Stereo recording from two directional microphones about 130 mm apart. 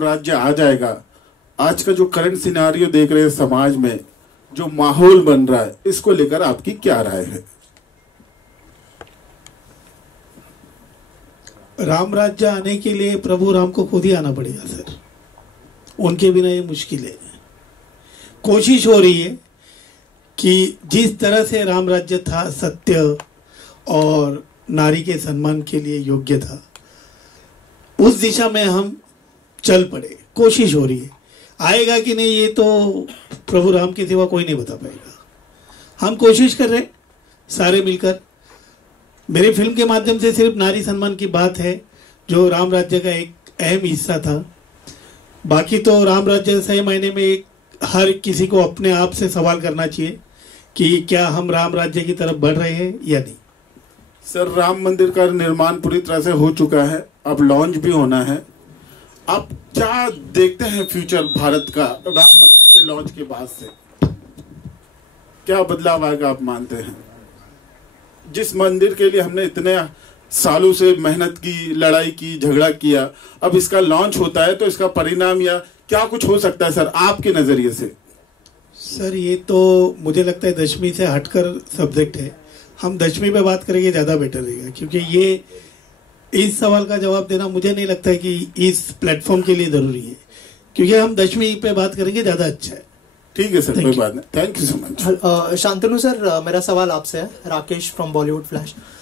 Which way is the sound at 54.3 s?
30° left (ahead or behind).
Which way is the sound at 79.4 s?
30° left (ahead or behind).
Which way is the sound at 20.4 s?
30° left (ahead or behind).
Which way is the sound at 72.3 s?
30° left (ahead or behind).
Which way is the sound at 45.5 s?
30° left (ahead or behind).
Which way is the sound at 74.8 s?
30° left (ahead or behind).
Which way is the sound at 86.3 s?
30° left (ahead or behind).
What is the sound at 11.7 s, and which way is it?
Speech, 30° left (ahead or behind).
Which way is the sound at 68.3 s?
30° left (ahead or behind).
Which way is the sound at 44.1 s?
30° left (ahead or behind).